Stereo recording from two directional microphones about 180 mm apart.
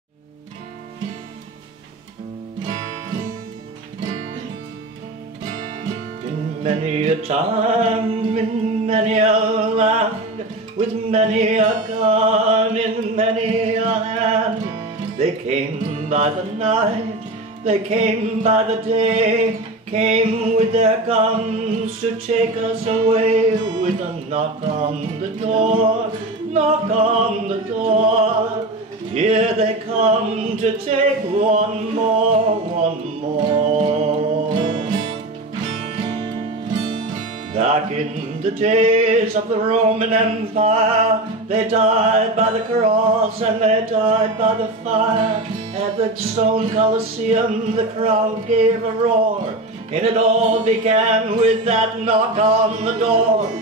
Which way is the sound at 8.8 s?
35° right (ahead or behind).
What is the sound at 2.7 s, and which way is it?
Music, 20° right (ahead or behind).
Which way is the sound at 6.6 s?
35° right (ahead or behind).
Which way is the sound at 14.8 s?
35° right (ahead or behind).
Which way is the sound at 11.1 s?
35° right (ahead or behind).